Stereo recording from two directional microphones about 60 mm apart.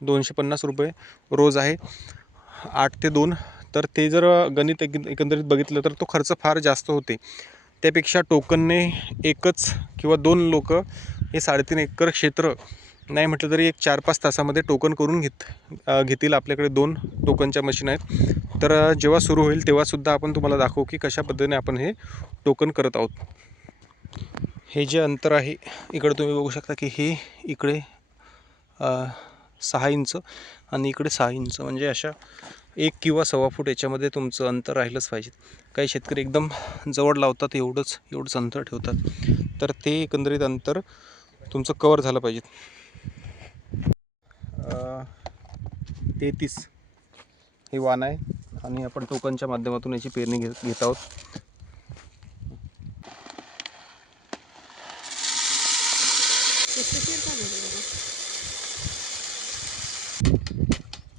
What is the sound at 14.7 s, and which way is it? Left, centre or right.
Speech, right.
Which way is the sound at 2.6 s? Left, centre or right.
Right.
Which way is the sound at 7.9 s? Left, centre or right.
Right.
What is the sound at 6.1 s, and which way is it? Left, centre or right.
Speech, right.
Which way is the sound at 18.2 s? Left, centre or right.
Right.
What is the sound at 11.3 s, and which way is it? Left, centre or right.
Speech, right.